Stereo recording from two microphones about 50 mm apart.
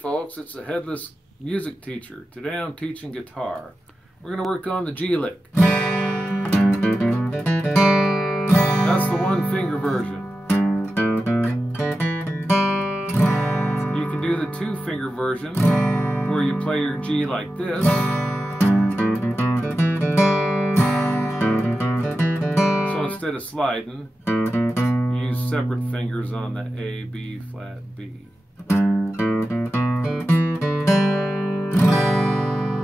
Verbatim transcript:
Folks, it's the Headless Music Teacher. Today I'm teaching guitar. We're going to work on the G lick. That's the one finger version. You can do the two finger version where you play your G like this. So instead of sliding, you use separate fingers on the A, B, flat, B.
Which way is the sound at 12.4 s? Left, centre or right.
Right.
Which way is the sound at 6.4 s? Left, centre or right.
Left.